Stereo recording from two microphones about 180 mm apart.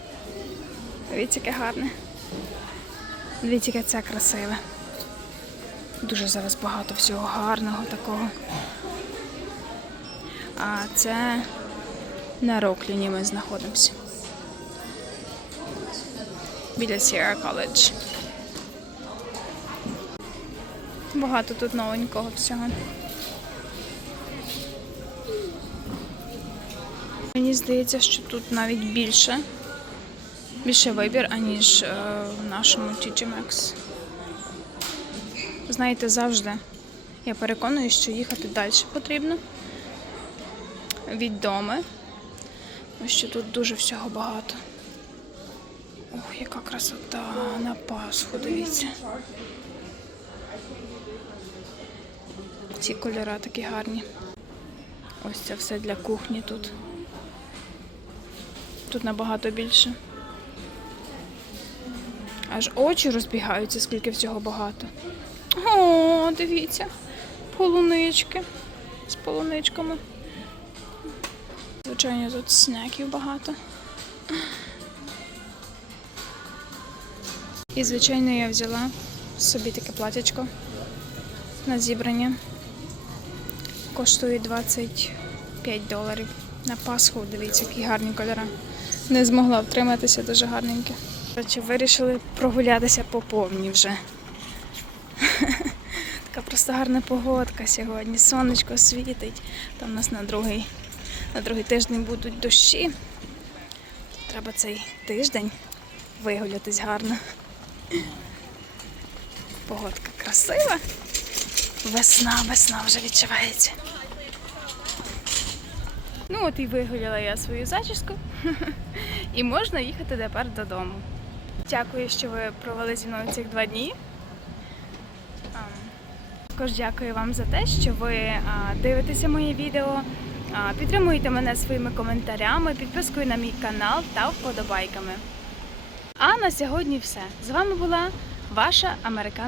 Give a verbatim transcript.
Дивіться, яке гарне. Дивіться, яке це красиве. Дуже зараз багато всього гарного такого. А це на Рокліні ми знаходимося. Біля Сієра Коледж. Багато тут новенького всього. Мені здається, що тут навіть більше, більше вибір, аніж е, в нашому Ті Джі Макс. Знаєте, завжди я переконую, що їхати далі потрібно від дому, тому що тут дуже всього багато. Ох, яка красота на Пасху, дивіться. Ці кольори такі гарні. Ось це все для кухні тут. Тут набагато більше. Аж очі розбігаються, скільки всього багато. О, дивіться, полунички з полуничками. Звичайно, тут снеків багато. І, звичайно, я взяла собі таке платячко на зібрання. Коштує двадцять п'ять доларів. На Пасху, дивіться, які гарні кольори. Не змогла втриматися, дуже гарненькі. Коротше, вирішили прогулятися по повній вже. Така просто гарна погодка сьогодні. Сонечко світить. Там у нас на другий, на другий тиждень будуть дощі. Треба цей тиждень вигулятись гарно. Погодка красива. Весна, весна вже відчувається. Ну от і вигуляла я свою зачіску. І можна їхати тепер додому. Дякую, що ви провели зі мною цих два дні. Також дякую вам за те, що ви дивитеся мої відео, підтримуєте мене своїми коментарями, підпискою на мій канал та вподобайками. А на сьогодні все. З вами була ваша американська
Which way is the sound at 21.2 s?
10° left (ahead or behind).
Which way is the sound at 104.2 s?
15° left (ahead or behind).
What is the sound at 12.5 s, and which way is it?
Speech, 10° left (ahead or behind).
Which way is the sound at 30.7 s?
Centre (ahead or behind).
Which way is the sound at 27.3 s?
5° left (ahead or behind).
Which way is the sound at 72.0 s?
5° right (ahead or behind).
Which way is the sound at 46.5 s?
5° left (ahead or behind).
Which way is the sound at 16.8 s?
15° left (ahead or behind).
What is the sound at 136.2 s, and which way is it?
Speech, 10° left (ahead or behind).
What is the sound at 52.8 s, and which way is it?
Speech, 20° left (ahead or behind).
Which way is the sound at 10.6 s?
Centre (ahead or behind).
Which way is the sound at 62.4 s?
15° left (ahead or behind).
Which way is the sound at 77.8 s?
10° left (ahead or behind).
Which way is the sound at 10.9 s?
10° left (ahead or behind).